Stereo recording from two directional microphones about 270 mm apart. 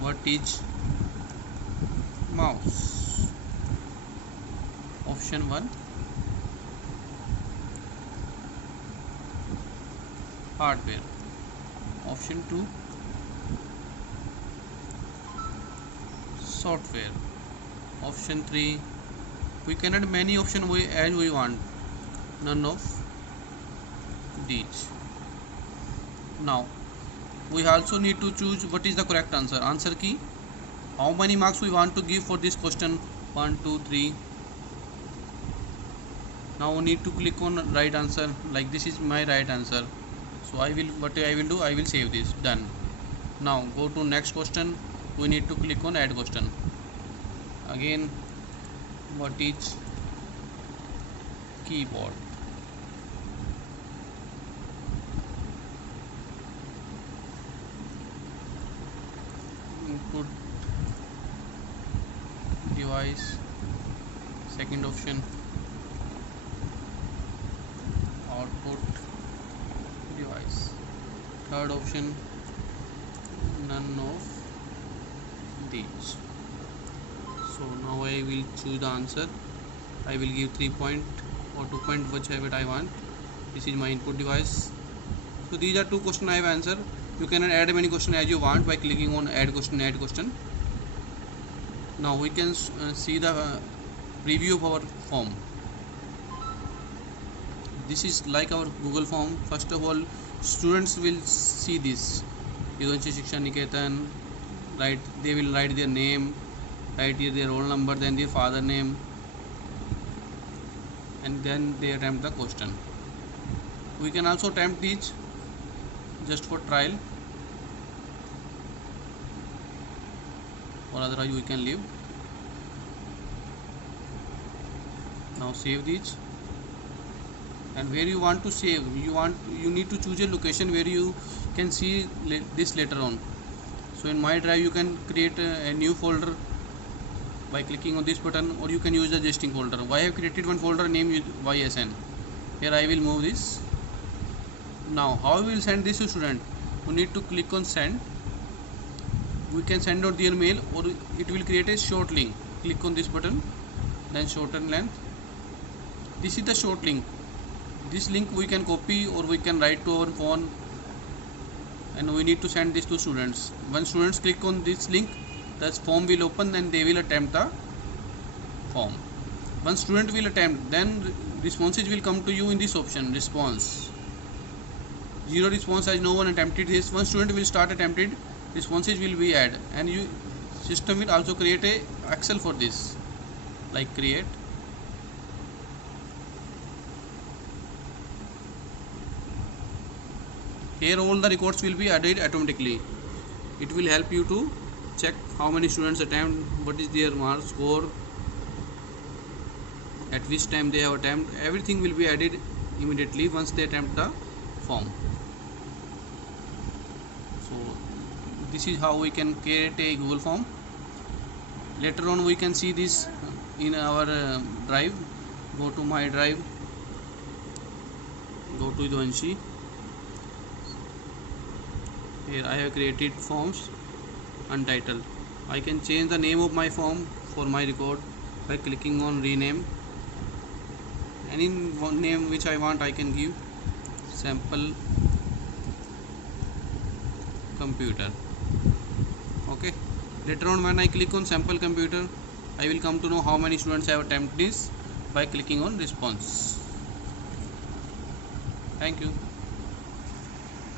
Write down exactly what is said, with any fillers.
What is mouse? Option one, hardware. Option two, software. Option three, we can add many options we as we want. None of these. Now we also need to choose what is the correct answer. Answer key. How many marks we want to give for this question? One, two, three. Now we need to click on right answer. Like this is my right answer. So I will what I will do, I will save this. Done. Now go to next question. We need to click on add question. Again, what is keyboard? Input device. Second option, output device. Third option, none of these. So now I will choose the answer. I will give three point or two point, whichever I want. This is my input device. So these are two questions I have answered. You can add many questions as you want by clicking on add question, add question. Now we can uh, see the uh, preview of our form. This is like our Google form. First of all, students will see this. Yadunshi Shiksha Niketan, right? They will write their name, write here their roll number, then their father name, and then they attempt the question. We can also attempt these just for trial, or otherwise we can leave. Now save these, and where you want to save, you want you need to choose a location where you can see this later on. So in my drive you can create a, a new folder by clicking on this button, or you can use the existing folder. I have created one folder named Y S N. Here I will move this. Now how we will send this to student? We need to click on send. We can send out their mail, or it will create a short link. Click on this button, then shorten length. This is the short link. This link we can copy or we can write to our phone, and we need to send this to students. When students click on this link, the form will open and they will attempt the form. When student will attempt, then responses will come to you in this option, response. Zero response as no one attempted this. One student will start attempted, responses will be added, and you system will also create a Excel for this, like create. Here all the records will be added automatically. It will help you to check how many students attempt, what is their mark score, at which time they have attempted. Everything will be added immediately once they attempt the form. So this is how we can create a Google form. Later on we can see this in our uh, drive. Go to my drive, go to Yadunshi. Here I have created forms untitled. I can change the name of my form for my record by clicking on rename. Any one name which I want I can give, sample computer. Okay. Later on when I click on sample computer, I will come to know how many students have attempted this by clicking on response. Thank you.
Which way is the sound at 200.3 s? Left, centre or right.
Right.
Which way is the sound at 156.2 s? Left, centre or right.
Right.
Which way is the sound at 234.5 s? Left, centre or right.
Right.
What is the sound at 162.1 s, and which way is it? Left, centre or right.
Speech, right.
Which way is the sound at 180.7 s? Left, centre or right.
Right.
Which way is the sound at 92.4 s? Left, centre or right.
Right.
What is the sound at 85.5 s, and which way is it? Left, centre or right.
Speech, right.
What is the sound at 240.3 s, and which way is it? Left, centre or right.
Speech, right.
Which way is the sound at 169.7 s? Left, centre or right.
Right.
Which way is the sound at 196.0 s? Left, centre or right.
Right.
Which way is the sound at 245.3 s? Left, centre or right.
Right.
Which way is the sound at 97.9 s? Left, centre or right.
Right.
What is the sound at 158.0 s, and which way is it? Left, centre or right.
Speech, right.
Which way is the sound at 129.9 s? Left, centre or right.
Right.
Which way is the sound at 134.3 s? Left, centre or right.
Right.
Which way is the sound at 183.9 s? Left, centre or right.
Right.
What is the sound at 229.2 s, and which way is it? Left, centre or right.
Speech, right.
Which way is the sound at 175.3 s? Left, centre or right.
Right.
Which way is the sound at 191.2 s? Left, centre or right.
Right.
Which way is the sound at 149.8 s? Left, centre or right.
Right.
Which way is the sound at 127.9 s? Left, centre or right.
Right.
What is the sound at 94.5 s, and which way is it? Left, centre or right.
Speech, right.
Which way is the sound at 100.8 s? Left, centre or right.
Right.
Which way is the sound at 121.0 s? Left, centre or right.
Right.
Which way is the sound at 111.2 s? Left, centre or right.
Right.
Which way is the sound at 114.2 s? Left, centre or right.
Right.